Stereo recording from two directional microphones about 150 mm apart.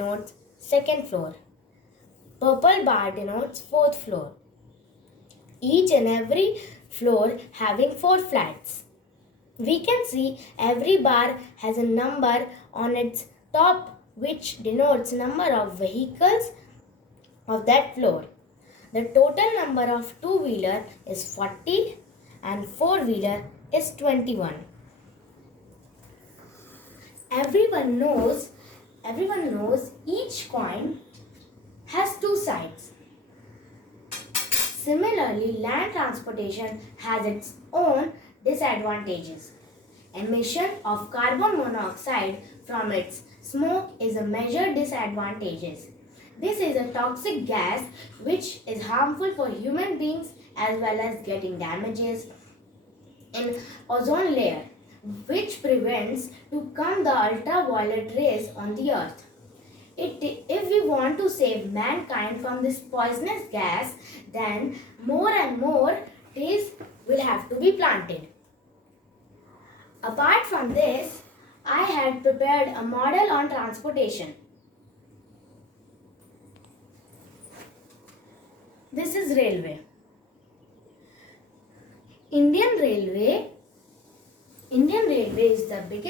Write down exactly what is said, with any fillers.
denotes second floor. Purple bar denotes fourth floor. Each and every floor having four flats. We can see every bar has a number on its top which denotes number of vehicles of that floor. The total number of two-wheeler is forty and four-wheeler is twenty-one. Everyone knows, everyone knows each coin has two sides. Similarly, land transportation has its own disadvantages. Emission of carbon monoxide from its smoke is a major disadvantage. This is a toxic gas which is harmful for human beings as well as getting damages in ozone layer, which prevents to come the ultraviolet rays on the earth. It, if we want to save mankind from this poisonous gas, then more and more trees will have to be planted. Apart from this, I had prepared a model on transportation. This is railway. Indian Railway, Indian Railway is the biggest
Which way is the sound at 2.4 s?
50° left (ahead or behind).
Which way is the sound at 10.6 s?
50° left (ahead or behind).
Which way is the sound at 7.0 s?
50° left (ahead or behind).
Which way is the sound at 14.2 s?
45° left (ahead or behind).